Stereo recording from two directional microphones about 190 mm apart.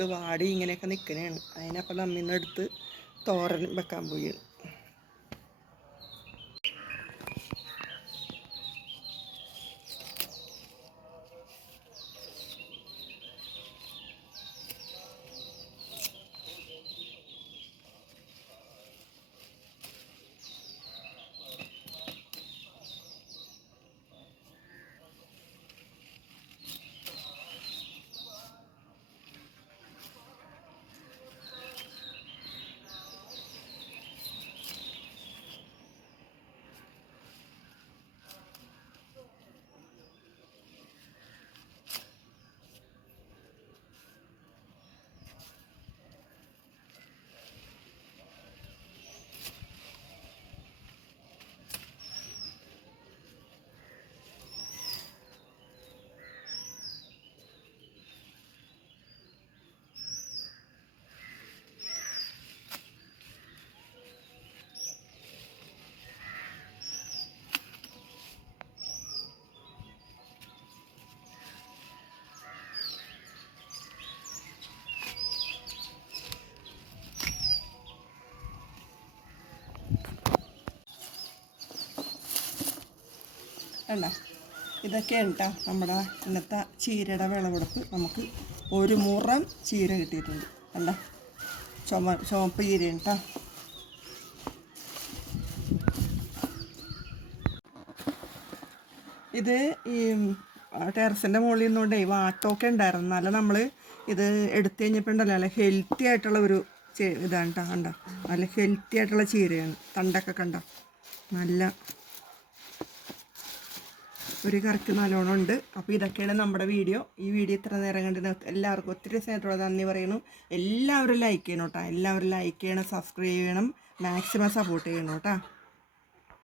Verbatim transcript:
വാടി ഇങ്ങനെയൊക്കെ നിൽക്കണേണ്. അതിനപ്പം നമ്മിന്ന് എടുത്ത് തോരൻ വെക്കാൻ പോയി. അല്ല ഇതൊക്കെയാണ് കേട്ടോ നമ്മുടെ ഇന്നത്തെ ചീരയുടെ വിളവെടുപ്പ്. നമുക്ക് ഒരു മുറം ചീര കിട്ടിയിട്ടുണ്ട്. അല്ല ചുമ ചുവപ്പ് ചീരയാണ് കേട്ടോ. ഇത് ഈ ടെറസിൻ്റെ മുകളിൽ നിന്നുകൊണ്ടേ വാട്ടമൊക്കെ ഉണ്ടായിരുന്നു. എന്നാലും നമ്മൾ ഇത് എടുത്തു കഴിഞ്ഞപ്പോൾ ഉണ്ടല്ലോ നല്ല ഹെൽത്തി ആയിട്ടുള്ള ഒരു ഇതാണ് കേട്ടോ. കണ്ടോ നല്ല ഹെൽത്തി ആയിട്ടുള്ള ചീരയാണ്. തണ്ടൊക്കെ കണ്ടോ നല്ല ഒരു കറക്ക് നല്ലോണം ഉണ്ട്. അപ്പോൾ ഇതൊക്കെയാണ് നമ്മുടെ വീഡിയോ. ഈ വീഡിയോ ഇത്ര നേരം കണ്ടിട്ട് എല്ലാവർക്കും ഒത്തിരി സ്നേഹത്തോടെ നന്ദി പറയുന്നു. എല്ലാവരും ലൈക്ക് ചെയ്യണം കേട്ടോ. എല്ലാവരും ലൈക്ക് ചെയ്യണം, സബ്സ്ക്രൈബ് ചെയ്യണം, മാക്സിമം സപ്പോർട്ട് ചെയ്യണം കേട്ടോ.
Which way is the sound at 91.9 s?
35° left (ahead or behind).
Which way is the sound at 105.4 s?
50° left (ahead or behind).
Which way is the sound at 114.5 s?
45° left (ahead or behind).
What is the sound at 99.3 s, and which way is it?
Speech, 45° left (ahead or behind).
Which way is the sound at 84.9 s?
35° left (ahead or behind).